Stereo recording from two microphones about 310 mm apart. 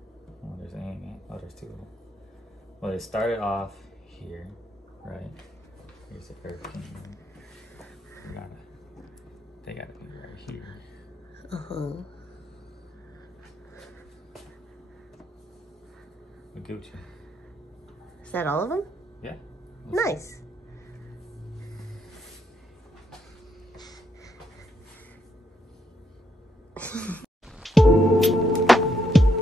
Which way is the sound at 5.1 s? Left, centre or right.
Centre.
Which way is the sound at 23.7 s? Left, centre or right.
Centre.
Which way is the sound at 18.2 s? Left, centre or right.
Centre.